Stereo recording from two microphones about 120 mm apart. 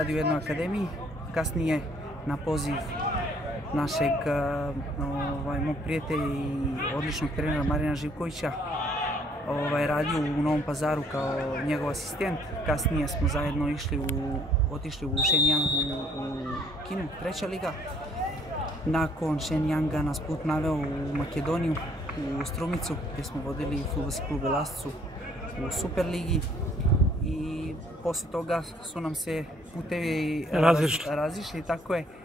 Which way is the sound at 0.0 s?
5° right (ahead or behind).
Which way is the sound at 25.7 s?
Centre (ahead or behind).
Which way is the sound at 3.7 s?
Centre (ahead or behind).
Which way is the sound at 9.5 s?
20° left (ahead or behind).